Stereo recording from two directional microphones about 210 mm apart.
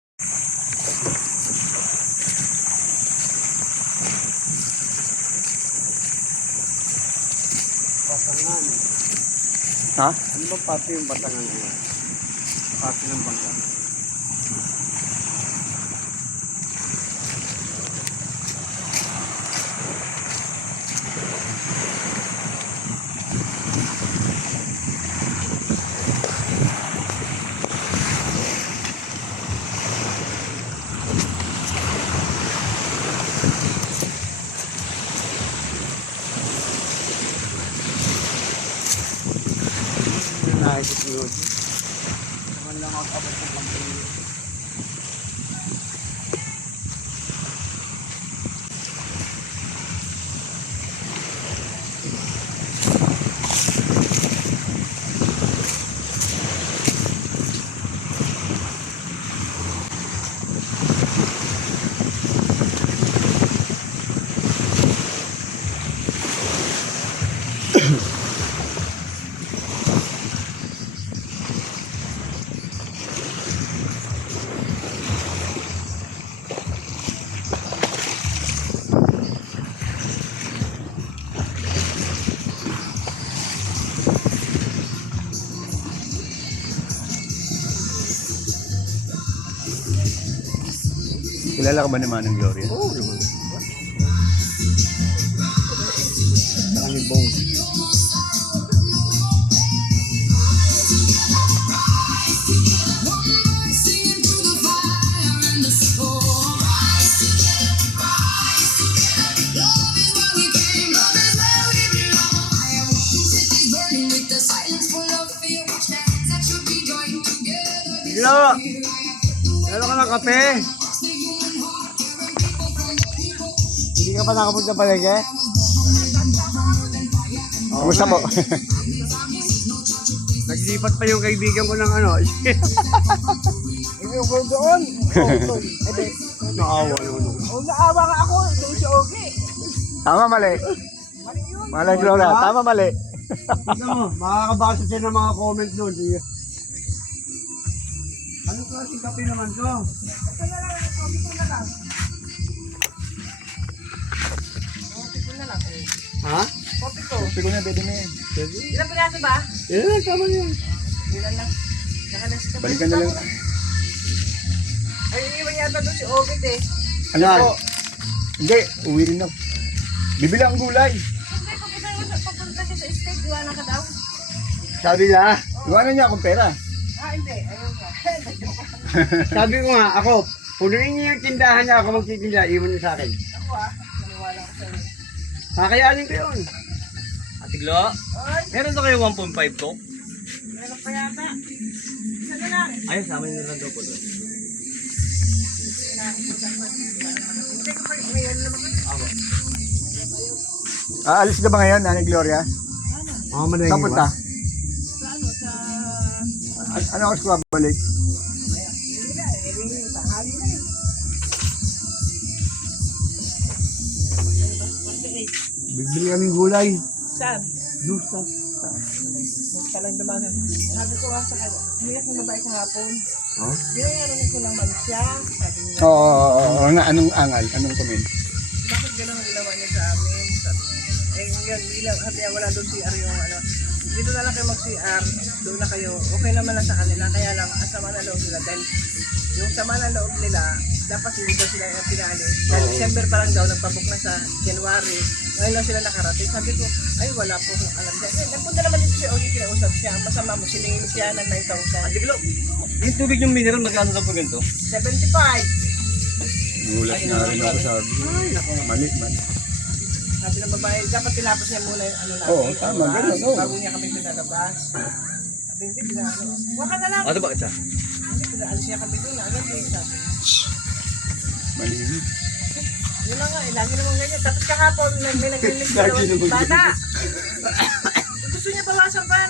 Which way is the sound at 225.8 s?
25° right (ahead or behind).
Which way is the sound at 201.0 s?
5° left (ahead or behind).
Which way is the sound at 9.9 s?
20° right (ahead or behind).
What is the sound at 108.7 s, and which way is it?
Music, 5° right (ahead or behind).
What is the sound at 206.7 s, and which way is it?
Cricket, 5° left (ahead or behind).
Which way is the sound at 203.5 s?
5° left (ahead or behind).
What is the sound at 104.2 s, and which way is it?
Music, 5° right (ahead or behind).